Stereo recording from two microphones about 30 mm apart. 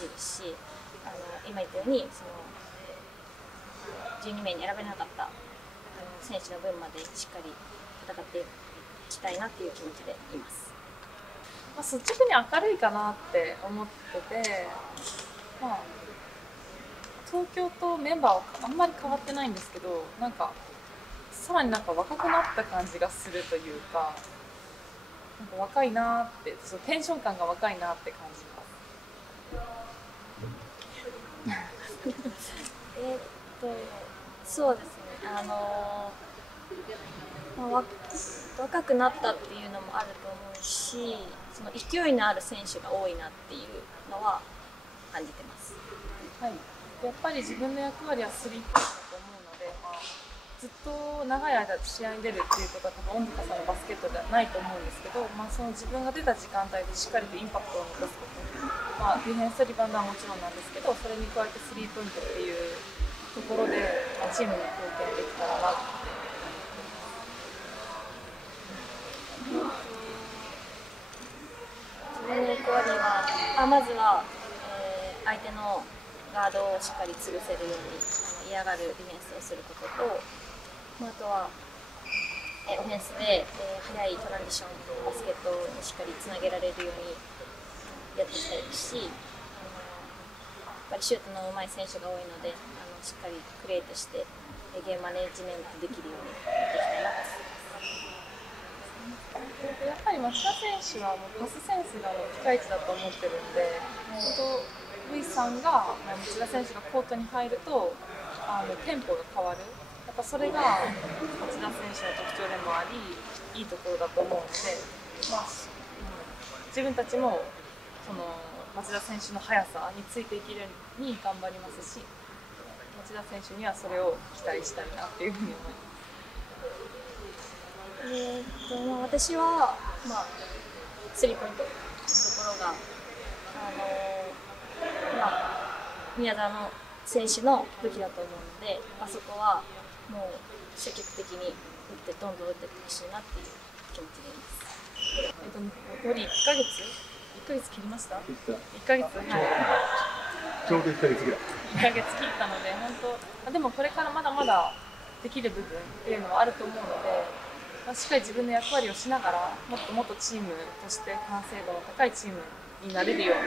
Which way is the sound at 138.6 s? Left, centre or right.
Centre.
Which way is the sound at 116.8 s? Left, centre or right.
Centre.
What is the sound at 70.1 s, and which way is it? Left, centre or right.
Vehicle, centre.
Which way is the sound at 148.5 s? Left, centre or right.
Left.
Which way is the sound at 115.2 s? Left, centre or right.
Left.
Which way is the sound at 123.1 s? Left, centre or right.
Centre.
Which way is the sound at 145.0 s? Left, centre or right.
Centre.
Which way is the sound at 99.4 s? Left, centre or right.
Centre.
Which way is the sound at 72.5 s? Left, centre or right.
Centre.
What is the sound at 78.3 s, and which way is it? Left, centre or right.
Speech, centre.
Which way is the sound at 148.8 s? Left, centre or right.
Centre.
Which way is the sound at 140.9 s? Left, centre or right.
Centre.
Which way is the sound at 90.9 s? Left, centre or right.
Centre.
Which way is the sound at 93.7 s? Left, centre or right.
Centre.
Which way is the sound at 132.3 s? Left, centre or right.
Centre.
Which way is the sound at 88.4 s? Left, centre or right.
Centre.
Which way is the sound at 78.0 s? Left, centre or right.
Left.